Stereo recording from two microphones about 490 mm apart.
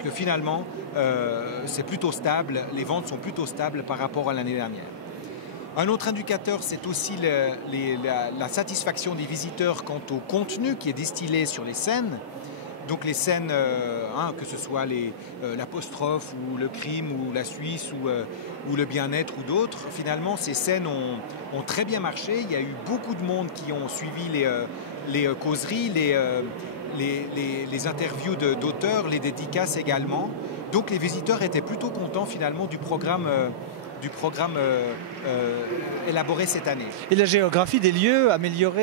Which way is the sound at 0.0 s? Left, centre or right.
Left.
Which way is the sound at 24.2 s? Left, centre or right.
Left.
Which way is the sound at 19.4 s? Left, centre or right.
Left.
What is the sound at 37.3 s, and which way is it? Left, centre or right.
Speech, right.